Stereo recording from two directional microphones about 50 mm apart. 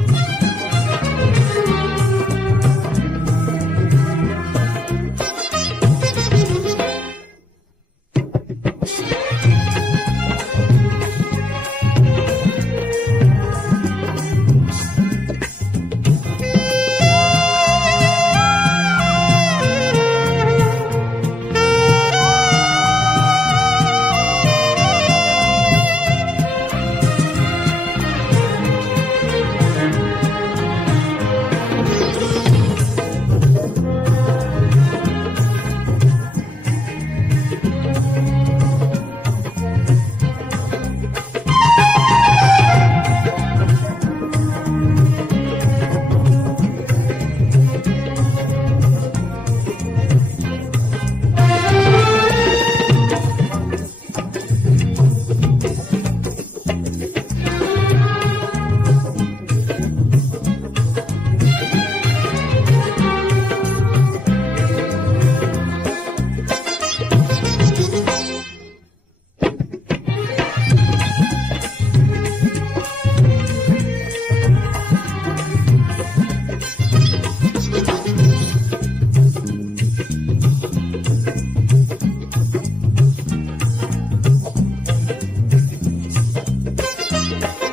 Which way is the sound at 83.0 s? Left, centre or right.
Right.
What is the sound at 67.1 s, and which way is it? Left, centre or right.
Music, right.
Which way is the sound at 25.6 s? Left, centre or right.
Right.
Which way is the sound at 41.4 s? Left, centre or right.
Centre.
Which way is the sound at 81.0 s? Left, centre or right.
Centre.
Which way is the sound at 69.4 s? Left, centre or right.
Centre.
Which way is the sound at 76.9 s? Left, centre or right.
Centre.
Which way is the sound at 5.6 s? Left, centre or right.
Centre.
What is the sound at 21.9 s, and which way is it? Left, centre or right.
Music, centre.